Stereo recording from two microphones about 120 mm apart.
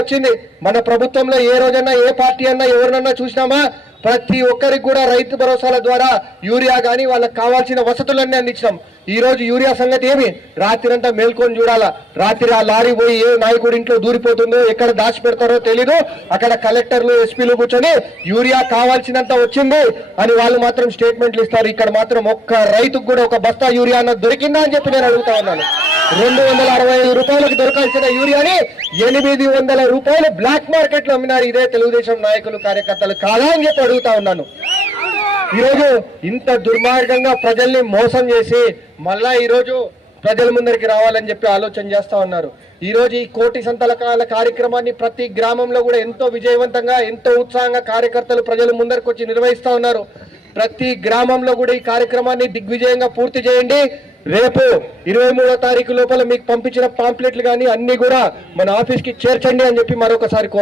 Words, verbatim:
వచ్చింది మన ప్రభుత్వంలో ఏ రోజన్నా ఏ పార్టీ అన్నా ఎవరినన్నా చూసినామా ప్రతి ఒక్కరికి కూడా రైతు భరోసాల ద్వారా యూరియా గానీ వాళ్ళకి కావాల్సిన వసతులన్నీ అందించాం ఈ రోజు యూరియా సంగతి ఏమి రాత్రి అంతా మేల్కొని చూడాలా రాత్రి ఆ లారీ పోయి ఏ నాయకుడి ఇంట్లో దూరిపోతుందో ఎక్కడ దాచి పెడతారో తెలీదు అక్కడ కలెక్టర్లు ఎస్పీలు కూర్చొని యూరియా కావాల్సినంత వచ్చింది అని వాళ్ళు మాత్రం స్టేట్మెంట్లు ఇస్తారు ఇక్కడ మాత్రం ఒక్క రైతుకు కూడా ఒక బస్తా యూరియా అన్నది దొరికిందా అని చెప్పి నేను అడుగుతా ఉన్నాను రెండు వందల అరవై ఐదు రూపాయలకు దొరకాల్సిన యూరియాని ఎనిమిది వందల రూపాయలు బ్లాక్ మార్కెట్ లో అమ్మినారు ఇదే తెలుగుదేశం నాయకులు కార్యకర్తలు కాదా అని చెప్పి అడుగుతా ఉన్నాను ఈరోజు ఇంత దుర్మార్గంగా ప్రజల్ని మోసం చేసి మళ్ళా ఈరోజు ప్రజల ముందరికి రావాలని చెప్పి ఆలోచన చేస్తా ఉన్నారు ఈ రోజు ఈ కోటి సంతకాల కార్యక్రమాన్ని ప్రతి గ్రామంలో కూడా ఎంతో విజయవంతంగా ఎంతో ఉత్సాహంగా కార్యకర్తలు ప్రజల ముందరికి వచ్చి నిర్వహిస్తా ఉన్నారు ప్రతి గ్రామంలో కూడా ఈ కార్యక్రమాన్ని దిగ్విజయంగా పూర్తి చేయండి రేపు ఇరవై మూడో తారీఖు లోపల మీకు పంపించిన పాంప్లెట్లు కానీ అన్ని కూడా మన ఆఫీస్ కి చేర్చండి అని చెప్పి మరొకసారి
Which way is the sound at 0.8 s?
15° right (ahead or behind).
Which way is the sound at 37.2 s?
25° right (ahead or behind).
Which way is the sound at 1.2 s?
30° right (ahead or behind).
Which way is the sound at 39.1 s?
5° right (ahead or behind).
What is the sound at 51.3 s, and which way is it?
A man's voice, 35° right (ahead or behind).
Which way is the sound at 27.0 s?
25° right (ahead or behind).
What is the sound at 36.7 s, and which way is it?
A man's voice, centre (ahead or behind).